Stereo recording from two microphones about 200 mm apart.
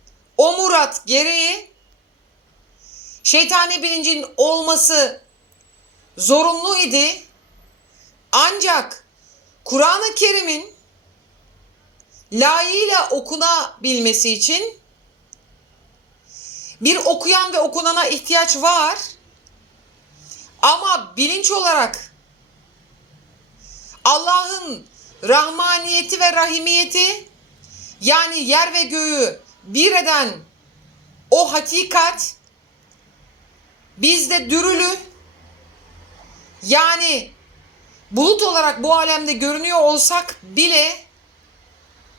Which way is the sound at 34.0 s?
15° left (ahead or behind).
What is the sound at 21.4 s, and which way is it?
A woman's voice, 15° left (ahead or behind).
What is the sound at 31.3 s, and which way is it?
A woman's voice, 15° left (ahead or behind).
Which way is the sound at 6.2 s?
15° left (ahead or behind).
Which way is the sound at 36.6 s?
15° left (ahead or behind).